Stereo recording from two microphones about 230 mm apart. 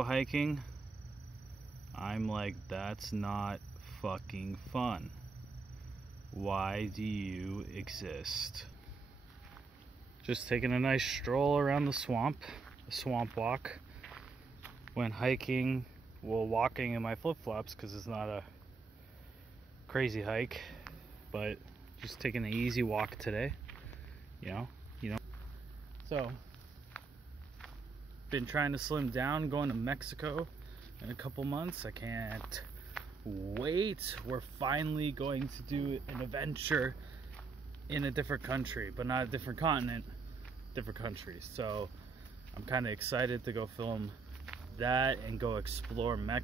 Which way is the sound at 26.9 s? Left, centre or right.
Centre.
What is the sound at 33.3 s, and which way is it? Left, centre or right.
Speech, centre.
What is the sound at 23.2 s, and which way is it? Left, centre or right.
Speech, centre.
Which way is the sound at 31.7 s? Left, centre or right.
Centre.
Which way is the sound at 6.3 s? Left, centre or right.
Centre.